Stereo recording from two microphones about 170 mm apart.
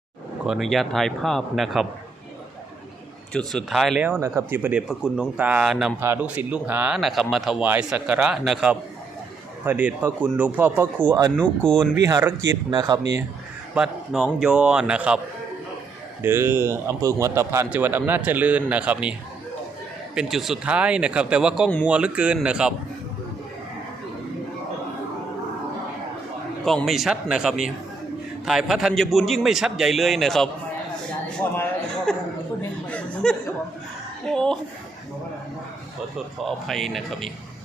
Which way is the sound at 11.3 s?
5° left (ahead or behind).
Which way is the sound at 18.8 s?
5° right (ahead or behind).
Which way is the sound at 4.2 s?
15° right (ahead or behind).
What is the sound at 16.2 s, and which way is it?
Speech, 15° right (ahead or behind).